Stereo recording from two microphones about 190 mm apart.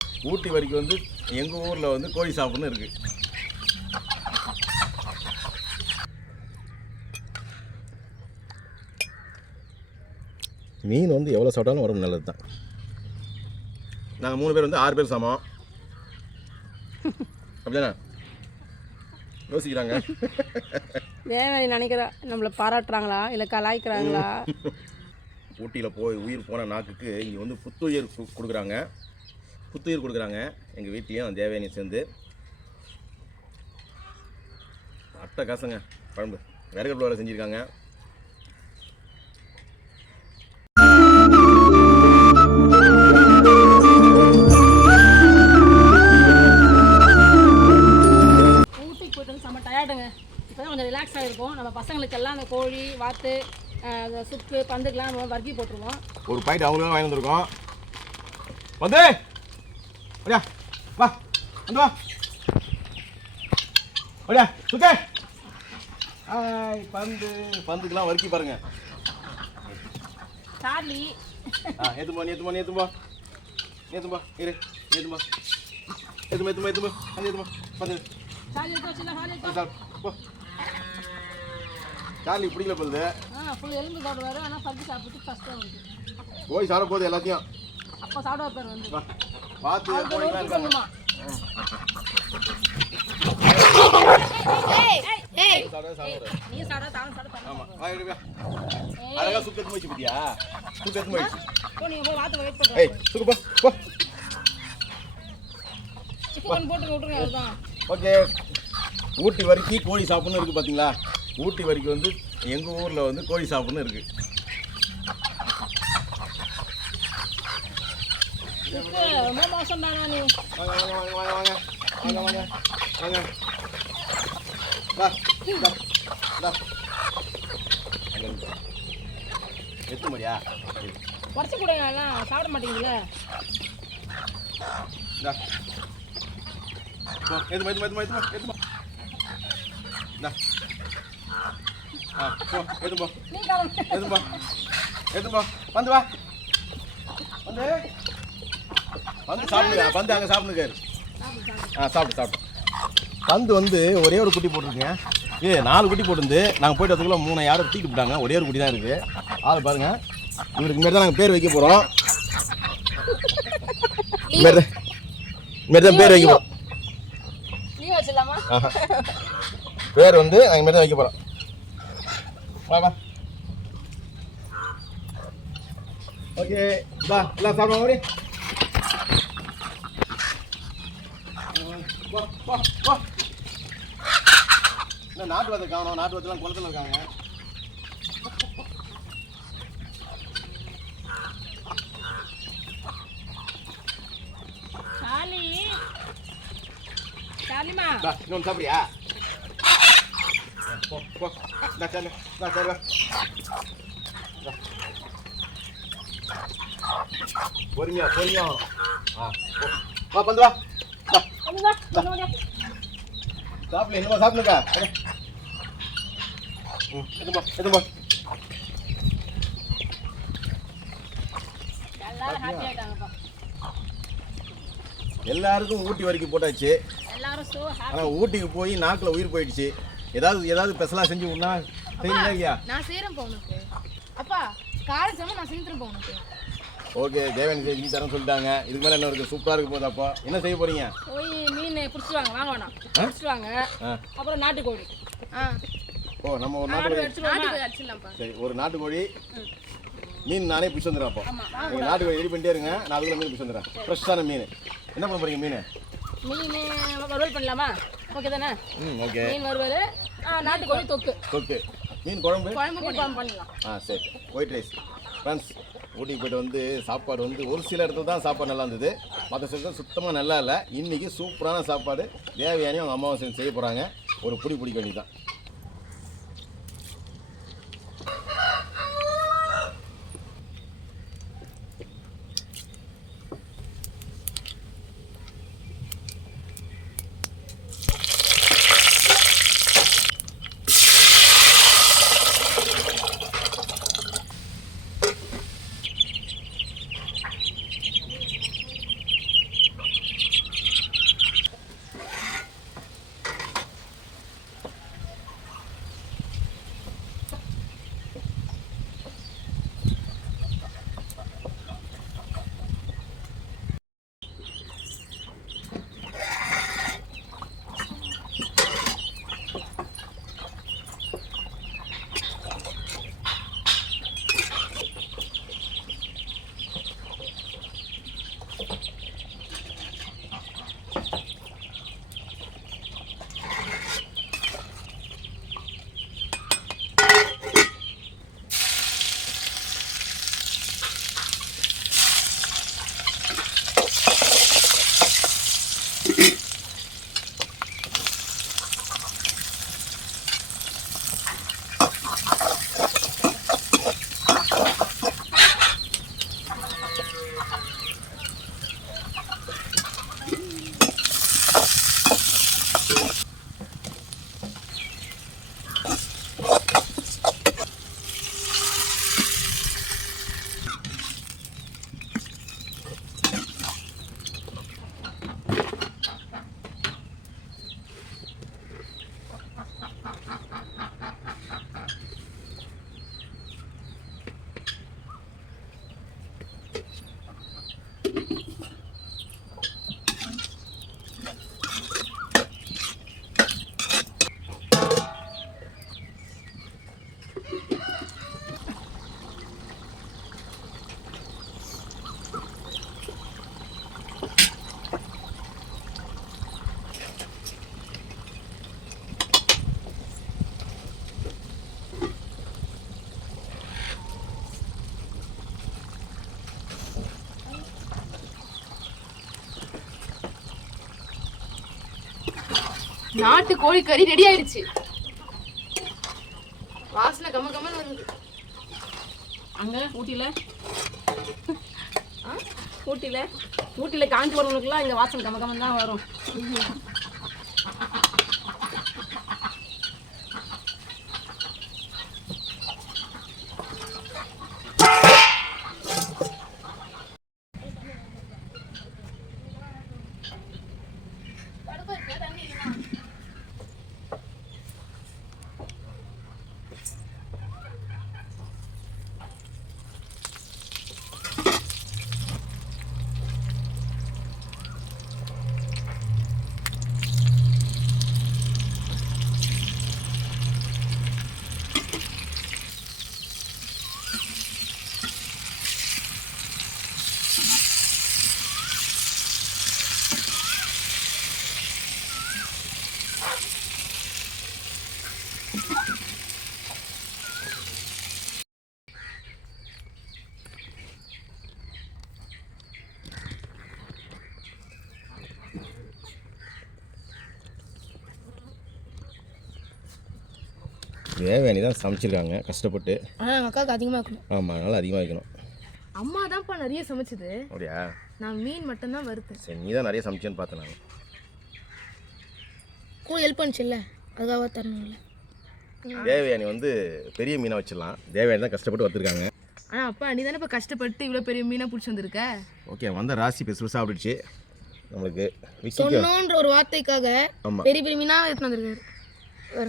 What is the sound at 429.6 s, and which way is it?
Speech, 30° left (ahead or behind).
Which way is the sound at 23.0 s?
15° left (ahead or behind).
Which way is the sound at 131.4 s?
40° left (ahead or behind).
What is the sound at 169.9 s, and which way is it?
Speech, 25° left (ahead or behind).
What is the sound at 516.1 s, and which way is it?
Speech, 5° right (ahead or behind).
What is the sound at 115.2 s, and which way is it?
Chicken, 20° right (ahead or behind).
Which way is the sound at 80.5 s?
45° right (ahead or behind).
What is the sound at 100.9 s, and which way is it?
Speech, 10° left (ahead or behind).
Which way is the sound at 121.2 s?
Centre (ahead or behind).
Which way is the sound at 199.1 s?
45° left (ahead or behind).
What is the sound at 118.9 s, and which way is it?
Speech, 40° left (ahead or behind).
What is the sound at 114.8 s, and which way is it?
Squawk, 20° right (ahead or behind).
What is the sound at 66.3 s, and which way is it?
Speech, 10° left (ahead or behind).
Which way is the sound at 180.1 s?
20° left (ahead or behind).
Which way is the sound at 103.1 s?
5° left (ahead or behind).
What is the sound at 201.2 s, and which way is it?
Speech, 10° right (ahead or behind).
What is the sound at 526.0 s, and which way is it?
Speech, 45° right (ahead or behind).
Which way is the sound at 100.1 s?
20° left (ahead or behind).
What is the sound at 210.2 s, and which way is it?
Speech, 15° right (ahead or behind).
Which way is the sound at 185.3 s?
20° right (ahead or behind).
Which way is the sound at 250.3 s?
20° right (ahead or behind).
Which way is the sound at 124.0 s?
25° left (ahead or behind).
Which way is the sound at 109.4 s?
15° left (ahead or behind).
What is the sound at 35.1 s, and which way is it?
Speech, 5° right (ahead or behind).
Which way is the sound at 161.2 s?
20° left (ahead or behind).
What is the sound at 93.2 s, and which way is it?
Roar, 45° left (ahead or behind).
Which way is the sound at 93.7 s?
25° left (ahead or behind).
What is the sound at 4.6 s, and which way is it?
Chicken, 15° right (ahead or behind).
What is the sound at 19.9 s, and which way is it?
Speech, 10° left (ahead or behind).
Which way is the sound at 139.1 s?
15° right (ahead or behind).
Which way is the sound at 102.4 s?
40° left (ahead or behind).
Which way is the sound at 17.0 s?
15° left (ahead or behind).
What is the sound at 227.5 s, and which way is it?
Speech, 15° right (ahead or behind).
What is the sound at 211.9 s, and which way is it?
Speech, 15° left (ahead or behind).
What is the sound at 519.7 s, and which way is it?
Speech, 10° left (ahead or behind).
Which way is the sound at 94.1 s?
15° left (ahead or behind).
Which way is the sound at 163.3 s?
25° left (ahead or behind).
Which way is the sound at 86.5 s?
20° right (ahead or behind).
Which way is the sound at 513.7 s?
65° right (ahead or behind).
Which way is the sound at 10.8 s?
20° right (ahead or behind).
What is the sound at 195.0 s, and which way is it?
Speech, 60° right (ahead or behind).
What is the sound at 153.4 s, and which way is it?
Speech, 15° left (ahead or behind).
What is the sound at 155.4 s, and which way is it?
Speech, 10° left (ahead or behind).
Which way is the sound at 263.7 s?
20° right (ahead or behind).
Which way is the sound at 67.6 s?
30° right (ahead or behind).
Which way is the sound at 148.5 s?
5° right (ahead or behind).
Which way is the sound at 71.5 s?
10° left (ahead or behind).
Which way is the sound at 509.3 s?
10° right (ahead or behind).